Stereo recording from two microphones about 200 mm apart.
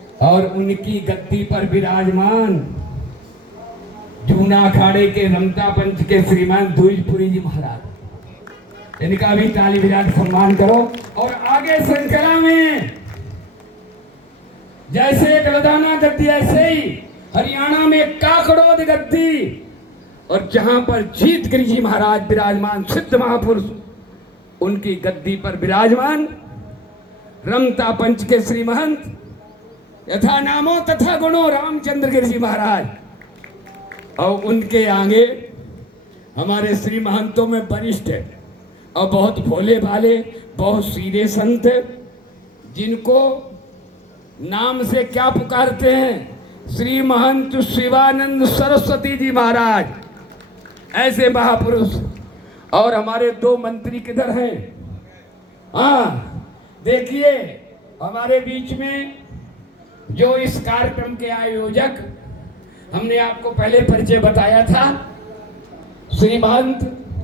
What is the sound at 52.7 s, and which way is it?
A man's voice, 5° right (ahead or behind).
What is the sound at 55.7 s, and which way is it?
A man's voice, 25° left (ahead or behind).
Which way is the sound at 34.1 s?
15° left (ahead or behind).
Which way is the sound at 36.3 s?
40° left (ahead or behind).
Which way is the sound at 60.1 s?
40° left (ahead or behind).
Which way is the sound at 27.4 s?
10° left (ahead or behind).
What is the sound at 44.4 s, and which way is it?
A man's voice, 25° left (ahead or behind).